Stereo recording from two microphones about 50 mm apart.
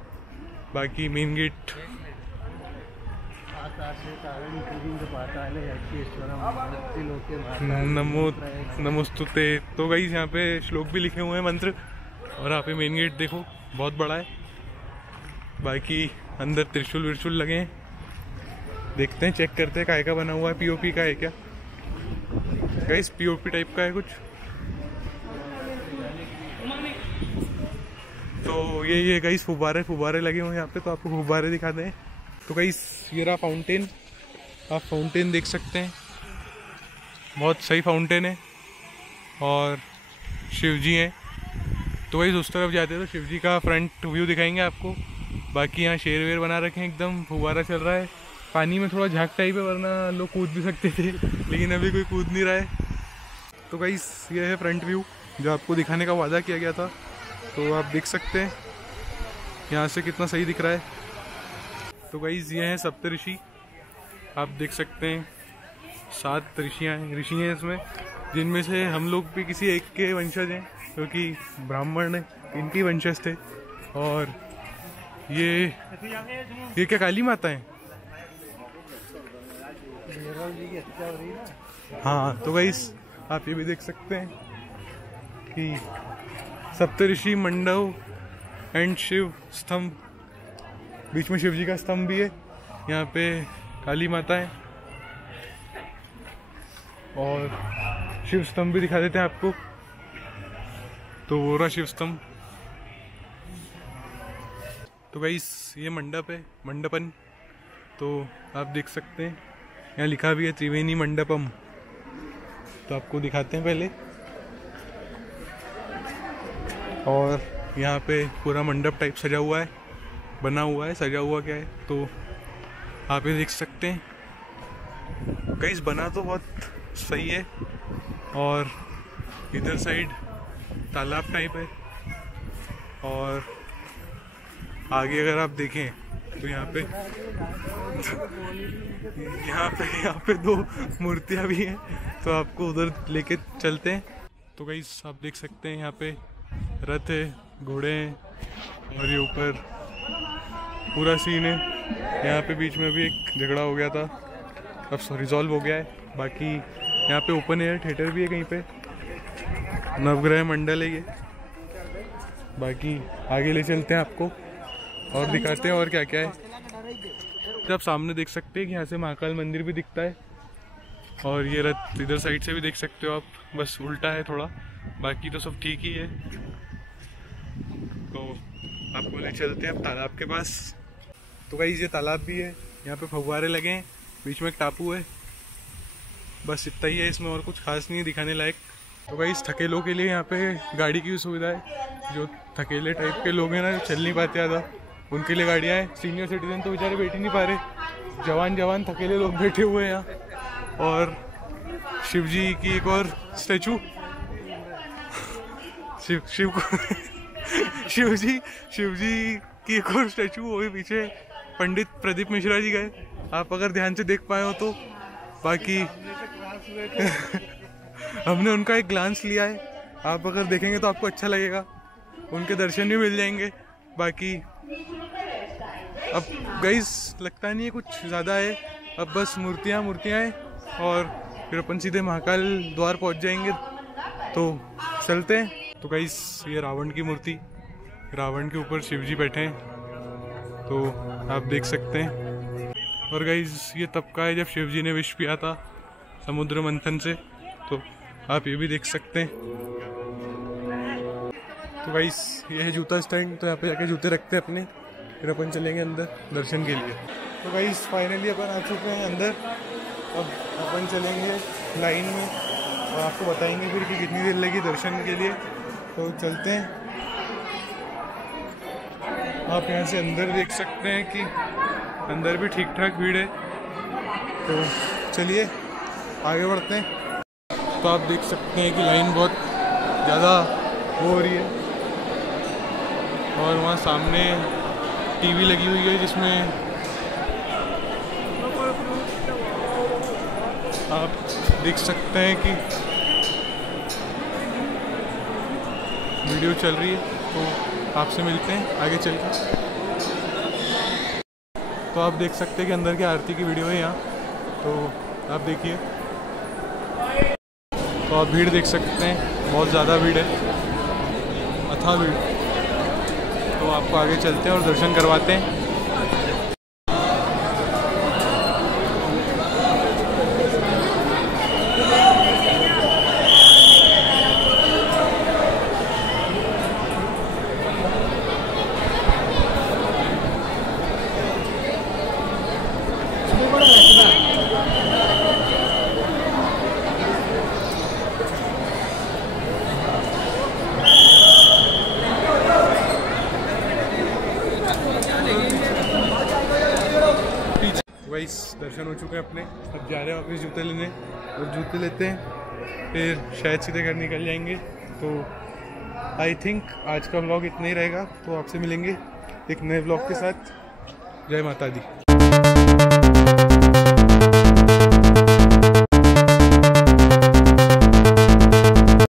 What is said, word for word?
बाकी main gate नमो नमोस्तुते। तो गाइस यहाँ पे श्लोक भी लिखे हुए हैं, मंत्र। और यहाँ पे मेन गेट देखो बहुत बड़ा है। बाकी अंदर त्रिशूल विरशूल लगे हैं, देखते हैं, चेक करते हैं काय का बना हुआ है, पीओपी का है क्या गाइस? पीओपी टाइप का है कुछ। तो ये ये गाइस फुब्बारे फुब्बारे लगे हुए हैं यहाँ पे, तो आपको फुब्बारे दिखा दें। तो गाइस ये रहा फाउंटेन, आप फाउंटेन देख सकते हैं, बहुत सही फाउंटेन है। और शिवजी हैं, तो गाइस उस तरफ जाते हैं तो शिवजी का फ्रंट व्यू दिखाएंगे आपको। बाकी यहाँ शेर वेर बना रखे हैं, एकदम फुब्बारा चल रहा है। पानी में थोड़ा झाग टाइप है, वरना लोग कूद भी सकते थे, लेकिन अभी कोई कूद नहीं रहा है। तो गाइस ये है फ्रंट व्यू जो आपको दिखाने का वादा किया गया था। तो आप देख सकते हैं यहाँ से कितना सही दिख रहा है। तो गाइस ये हैं सप्तऋषि, आप देख सकते हैं सात ऋषियाँ हैं ऋषि हैं इसमें, जिनमें से हम लोग भी किसी एक के वंशज हैं, क्योंकि ब्राह्मण इनकी वंशज थे। और ये ये क्या काली माता है? हाँ, तो गाइस आप ये भी देख सकते हैं कि सप्तऋषि मंडव एंड शिव स्तंभ, बीच में शिव जी का स्तंभ भी है, यहाँ पे काली माता है और शिव स्तंभ भी दिखा देते हैं आपको। तो वो रहा शिव स्तंभ। तो गाइस ये मंडप है, मंडपन। तो आप देख सकते हैं यहाँ लिखा भी है त्रिवेणी मंडपम। तो आपको दिखाते हैं पहले। और यहाँ पे पूरा मंडप टाइप सजा हुआ है, बना हुआ है, सजा हुआ क्या है तो आप ये देख सकते हैं। गाइस बना तो बहुत सही है। और इधर साइड तालाब टाइप है, और आगे अगर आप देखें तो यहाँ पे यहाँ पे यहाँ पे दो मूर्तियाँ भी हैं, तो आपको उधर लेके चलते हैं। तो गाइस आप देख सकते हैं यहाँ पे रथ है, घोड़े हैं, और ये ऊपर पूरा सीन है। यहाँ पे बीच में भी एक झगड़ा हो गया था, अब रिजॉल्व हो गया है। बाकी यहाँ पे ओपन एयर थिएटर भी है कहीं पे, नवग्रह मंडल है ये। बाकी आगे ले चलते हैं आपको और दिखाते हैं और क्या क्या है। तो आप सामने देख सकते हैं कि यहाँ से महाकाल मंदिर भी दिखता है, और ये रथ इधर साइड से भी देख सकते हो आप, बस उल्टा है थोड़ा, बाकी तो सब ठीक ही है। तो आपको ले चलते हैं अब तालाब के पास। तो गाइस ये तालाब भी है, यहाँ पे फव्वारे लगे हैं, बीच में एक टापू है, बस इतना ही है इसमें, और कुछ खास नहीं है दिखाने लायक। तो भाई इस थकेलों के लिए यहाँ पे गाड़ी की सुविधा है। जो थकेले टाइप के लोग हैं ना, चल नहीं पाते ज़्यादा, उनके लिए गाड़ियाँ हैं। सीनियर सिटीजन तो बेचारे बैठ ही नहीं पा रहे, जवान जवान थकेले लोग बैठे हुए हैं यहाँ। और शिव जी की एक और स्टैचू, शिव शिव को शिव जी शिव जी की एक और स्टैचू, वो भी पीछे पंडित प्रदीप मिश्रा जी गए, आप अगर ध्यान से देख पाए हो तो। बाकी हमने उनका एक ग्लांस लिया है, आप अगर देखेंगे तो आपको अच्छा लगेगा, उनके दर्शन भी मिल जाएंगे। बाकी अब गाइस लगता नहीं है कुछ ज़्यादा है, अब बस मूर्तियाँ मूर्तियाँ हैं और फिर अपन सीधे महाकाल द्वार पहुँच जाएंगे, तो चलते हैं। तो गाइस ये रावण की मूर्ति, रावण के ऊपर शिव जी बैठे हैं, तो आप देख सकते हैं। और गाइस ये तब का है जब शिव जी ने विष पिया था समुद्र मंथन से, तो आप ये भी देख सकते हैं। तो गाइस ये है जूता स्टैंड, तो यहाँ पे जाके जूते रखते हैं अपने, फिर अपन चलेंगे अंदर दर्शन के लिए। तो गाइस फाइनली अपन आ चुके हैं अंदर, अब अपन चलेंगे लाइन में और आपको बताएंगे फिर कि कितनी देर लगी दर्शन के लिए। तो चलते हैं। आप यहाँ से अंदर देख सकते हैं कि अंदर भी ठीक ठाक भीड़ है, तो चलिए आगे बढ़ते हैं। तो आप देख सकते हैं कि लाइन बहुत ज़्यादा हो रही है और वहाँ सामने टीवी लगी हुई है जिसमें आप देख सकते हैं कि वीडियो चल रही है। तो आपसे मिलते हैं आगे चल के। तो आप देख सकते हैं कि अंदर की आरती की वीडियो है यहाँ, तो आप देखिए। तो आप भीड़ देख सकते हैं, बहुत ज़्यादा भीड़ है, अथाह भीड़। तो आपको आगे चलते हैं और दर्शन करवाते हैं। गाइस दर्शन हो चुके हैं अपने, अब जा रहे हैं वापस जूते लेने, और जूते लेते हैं फिर शायद सीधे घर निकल जाएंगे। तो आई थिंक आज का व्लॉग इतना ही रहेगा, तो आपसे मिलेंगे एक नए व्लॉग के साथ। जय माता दी।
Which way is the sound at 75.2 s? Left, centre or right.
Centre.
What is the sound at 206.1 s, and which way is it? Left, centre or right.
A man's voice, left.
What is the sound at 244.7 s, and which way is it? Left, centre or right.
A man's voice, left.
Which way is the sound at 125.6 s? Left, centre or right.
Centre.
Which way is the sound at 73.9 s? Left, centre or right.
Left.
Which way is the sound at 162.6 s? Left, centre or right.
Left.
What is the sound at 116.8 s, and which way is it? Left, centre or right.
Speech, centre.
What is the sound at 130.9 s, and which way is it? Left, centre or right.
Speech, centre.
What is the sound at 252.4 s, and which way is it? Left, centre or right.
A man's voice, left.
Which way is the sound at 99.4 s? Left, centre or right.
Centre.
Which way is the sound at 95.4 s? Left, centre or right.
Centre.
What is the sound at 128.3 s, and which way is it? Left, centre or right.
Speech, left.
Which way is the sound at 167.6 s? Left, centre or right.
Left.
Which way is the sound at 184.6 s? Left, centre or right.
Left.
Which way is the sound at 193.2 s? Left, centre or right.
Left.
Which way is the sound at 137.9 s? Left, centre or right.
Centre.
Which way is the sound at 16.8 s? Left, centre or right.
Centre.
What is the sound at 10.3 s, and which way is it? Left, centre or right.
Speech, left.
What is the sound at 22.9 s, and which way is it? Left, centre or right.
A man's voice, left.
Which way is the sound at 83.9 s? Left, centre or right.
Left.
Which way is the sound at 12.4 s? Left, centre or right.
Left.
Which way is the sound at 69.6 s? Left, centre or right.
Centre.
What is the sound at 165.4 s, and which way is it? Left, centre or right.
Speech, left.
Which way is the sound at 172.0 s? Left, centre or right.
Left.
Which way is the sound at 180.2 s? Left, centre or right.
Left.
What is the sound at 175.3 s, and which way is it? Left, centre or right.
Speech, left.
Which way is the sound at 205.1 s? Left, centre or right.
Centre.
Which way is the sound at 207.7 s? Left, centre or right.
Centre.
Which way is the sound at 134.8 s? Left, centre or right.
Centre.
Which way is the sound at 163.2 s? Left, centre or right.
Left.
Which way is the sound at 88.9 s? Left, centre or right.
Centre.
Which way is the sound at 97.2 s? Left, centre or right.
Centre.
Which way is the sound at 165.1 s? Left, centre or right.
Left.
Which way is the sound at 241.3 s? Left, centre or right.
Centre.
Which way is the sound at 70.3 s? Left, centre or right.
Left.